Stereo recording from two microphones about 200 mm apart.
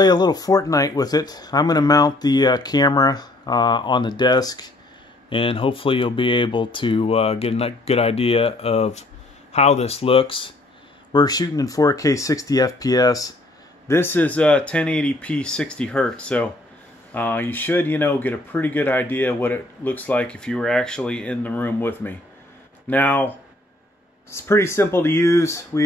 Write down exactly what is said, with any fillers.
Play a little Fortnite with it. I'm going to mount the uh, camera uh, on the desk, and hopefully you'll be able to uh, get a good idea of how this looks. We're shooting in four K sixty F P S. This is uh, ten eighty p sixty hertz, so uh, you should, you know, get a pretty good idea what it looks like if you were actually in the room with me. Now, it's pretty simple to use. We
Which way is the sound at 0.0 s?
20° left (ahead or behind).